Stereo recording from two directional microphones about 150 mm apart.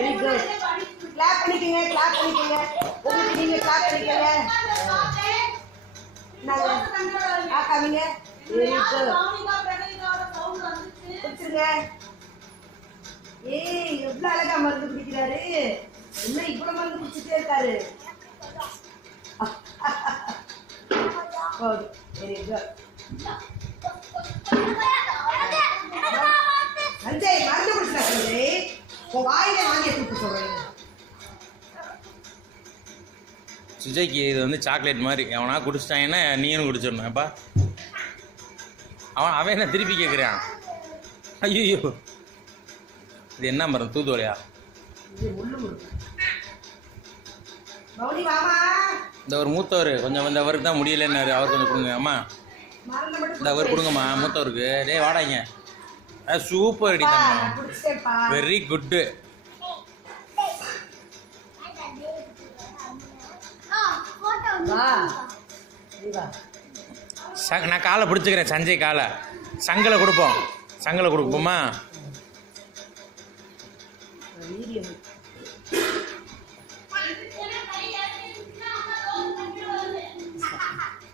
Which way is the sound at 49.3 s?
15° right (ahead or behind).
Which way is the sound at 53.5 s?
15° right (ahead or behind).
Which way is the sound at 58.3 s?
20° right (ahead or behind).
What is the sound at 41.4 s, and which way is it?
A man's voice, 15° right (ahead or behind).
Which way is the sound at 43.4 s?
15° right (ahead or behind).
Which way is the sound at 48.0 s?
20° left (ahead or behind).